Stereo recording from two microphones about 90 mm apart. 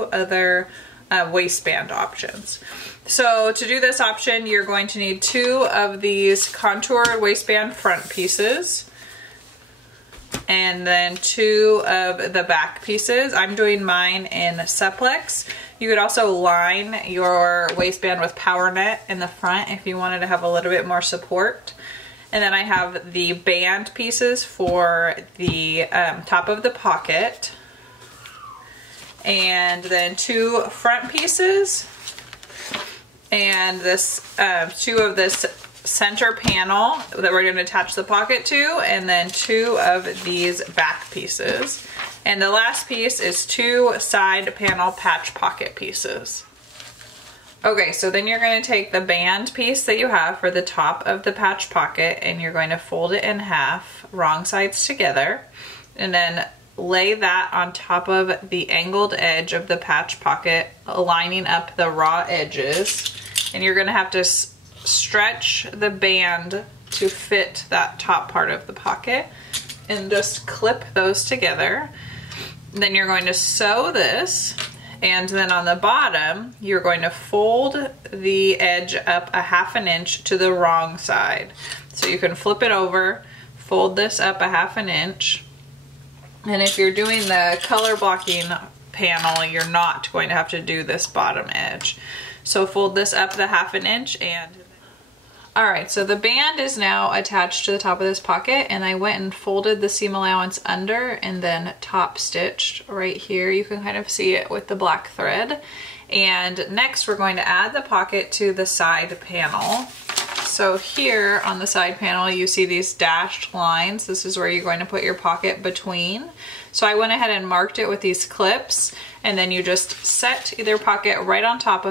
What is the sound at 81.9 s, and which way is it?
Speech, 15° right (ahead or behind).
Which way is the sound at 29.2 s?
15° right (ahead or behind).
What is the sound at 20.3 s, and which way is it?
Speech, 20° right (ahead or behind).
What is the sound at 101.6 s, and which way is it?
Speech, 5° right (ahead or behind).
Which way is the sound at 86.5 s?
5° right (ahead or behind).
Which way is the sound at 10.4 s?
20° right (ahead or behind).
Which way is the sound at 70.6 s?
15° right (ahead or behind).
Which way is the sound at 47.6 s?
10° right (ahead or behind).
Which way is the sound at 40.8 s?
20° right (ahead or behind).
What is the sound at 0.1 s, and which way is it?
Speech, 20° right (ahead or behind).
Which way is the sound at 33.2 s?
20° right (ahead or behind).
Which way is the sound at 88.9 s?
15° right (ahead or behind).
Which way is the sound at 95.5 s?
15° right (ahead or behind).